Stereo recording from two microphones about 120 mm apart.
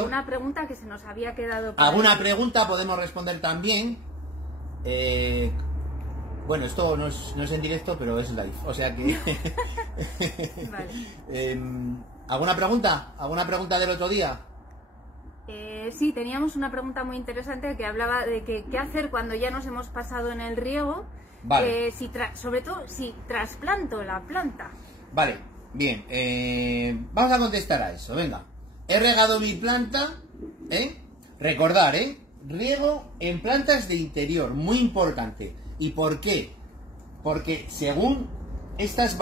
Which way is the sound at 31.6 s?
35° right (ahead or behind).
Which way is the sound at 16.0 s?
15° left (ahead or behind).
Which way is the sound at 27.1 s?
35° right (ahead or behind).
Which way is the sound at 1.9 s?
45° right (ahead or behind).